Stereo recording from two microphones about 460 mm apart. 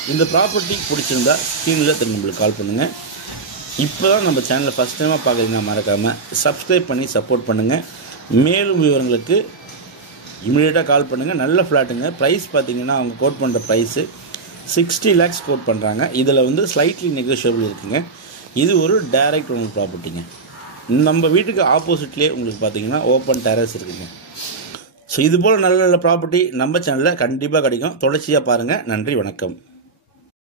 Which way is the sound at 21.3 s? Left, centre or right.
Left.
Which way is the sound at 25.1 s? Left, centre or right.
Left.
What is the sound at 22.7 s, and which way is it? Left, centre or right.
Speech, left.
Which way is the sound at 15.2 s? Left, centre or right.
Left.